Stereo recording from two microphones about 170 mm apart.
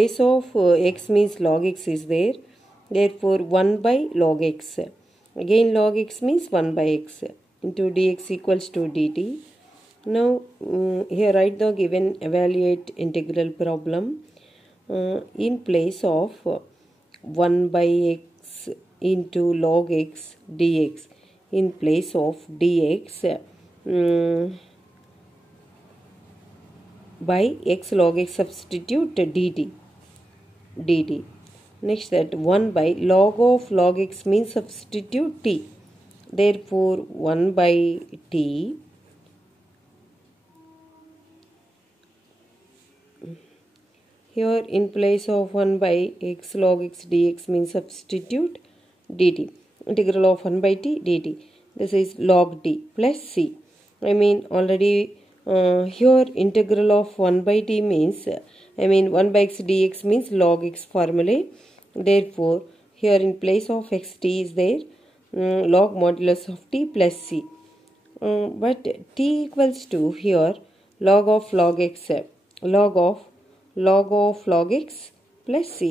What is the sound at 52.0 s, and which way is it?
Speech, centre (ahead or behind).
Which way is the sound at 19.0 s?
Centre (ahead or behind).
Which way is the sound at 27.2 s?
Centre (ahead or behind).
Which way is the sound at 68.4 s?
Centre (ahead or behind).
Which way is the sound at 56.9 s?
Centre (ahead or behind).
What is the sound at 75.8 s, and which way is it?
Speech, 5° right (ahead or behind).